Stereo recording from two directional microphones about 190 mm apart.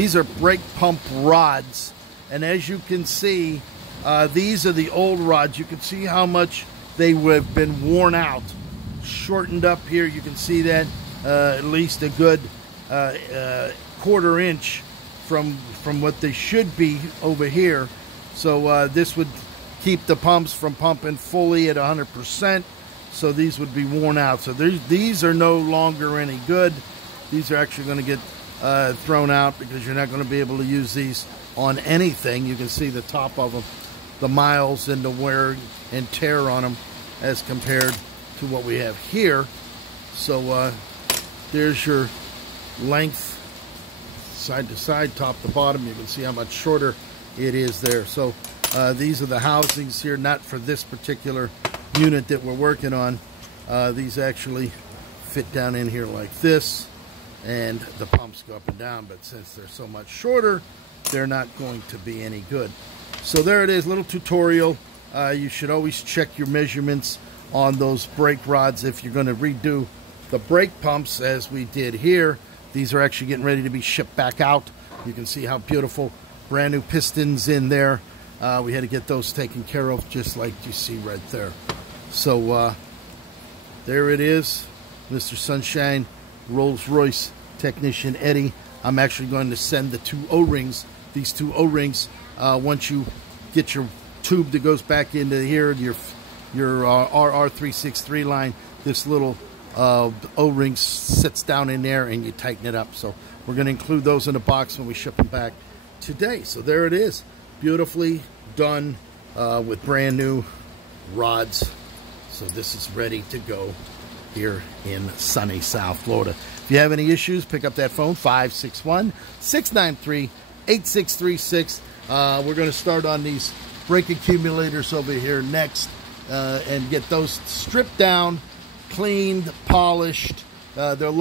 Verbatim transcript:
These are brake pump rods, and as you can see, uh, these are the old rods. You can see how much they would have been worn out, shortened up here. You can see that uh, at least a good uh, uh, quarter inch from from what they should be over here. So uh, this would keep the pumps from pumping fully at one hundred percent. So these would be worn out. So these are no longer any good. These are actually going to get uh, thrown out because you're not going to be able to use these on anything. You can see the top of them, the miles and the wear and tear on them as compared to what we have here. So uh, there's your length side to side, top to bottom. You can see how much shorter it is there. So uh, these are the housings here, not for this particular unit that we're working on. Uh, these actually fit down in here like this, and the pumps go up and down, but since they're so much shorter, they're not going to be any good. So there it is, little tutorial. Uh, you should always check your measurements on those brake rods if you're going to redo the brake pumps as we did here. These are actually getting ready to be shipped back out. You can see how beautiful, brand new pistons in there. Uh, we had to get those taken care of just like you see right there. So uh, there it is, Mister Sunshine Rolls-Royce Technician Eddie. I'm actually going to send the two O-rings, these two O-rings, uh, once you get your tube that goes back into here, your your uh, R R three sixty-three line, this little uh, O-ring sits down in there and you tighten it up. So we're going to include those in a box when we ship them back today. So there it is, beautifully done uh, with brand new rods. So this is ready to go here in sunny South Florida. If you have any issues, pick up that phone, five six one, six nine three, eight six three six. Uh, we're going to start on these brake accumulators over here next uh, and get those stripped down, cleaned, polished. Uh, they're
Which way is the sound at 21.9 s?
55° right (ahead or behind).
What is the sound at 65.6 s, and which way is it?
Speech, 55° right (ahead or behind).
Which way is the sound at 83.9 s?
55° right (ahead or behind).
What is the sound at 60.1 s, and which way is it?
Speech, 55° right (ahead or behind).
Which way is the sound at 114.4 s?
55° right (ahead or behind).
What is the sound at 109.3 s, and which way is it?
Speech, 55° right (ahead or behind).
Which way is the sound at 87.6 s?
45° right (ahead or behind).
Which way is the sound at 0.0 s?
55° right (ahead or behind).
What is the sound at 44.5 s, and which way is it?
Speech, 55° right (ahead or behind).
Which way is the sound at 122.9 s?
25° right (ahead or behind).